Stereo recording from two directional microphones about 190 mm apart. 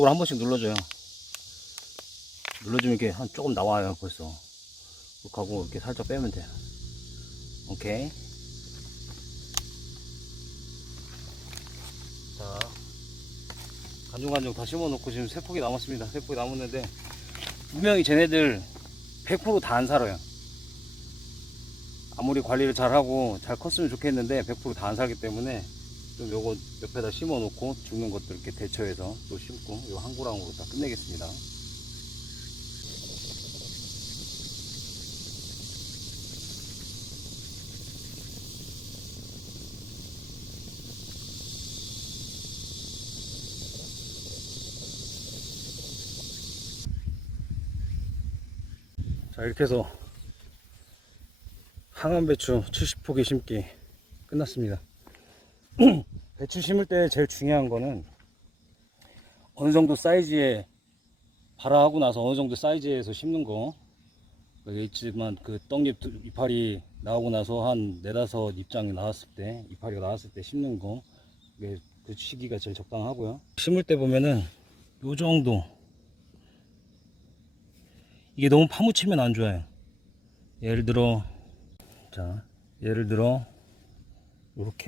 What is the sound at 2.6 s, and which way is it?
Speech, 5° left (ahead or behind).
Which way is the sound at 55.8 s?
20° right (ahead or behind).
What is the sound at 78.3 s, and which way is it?
Speech, centre (ahead or behind).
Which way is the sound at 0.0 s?
5° left (ahead or behind).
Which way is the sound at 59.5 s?
10° right (ahead or behind).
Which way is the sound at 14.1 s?
5° right (ahead or behind).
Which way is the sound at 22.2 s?
10° left (ahead or behind).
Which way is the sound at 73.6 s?
Centre (ahead or behind).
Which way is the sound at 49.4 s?
10° right (ahead or behind).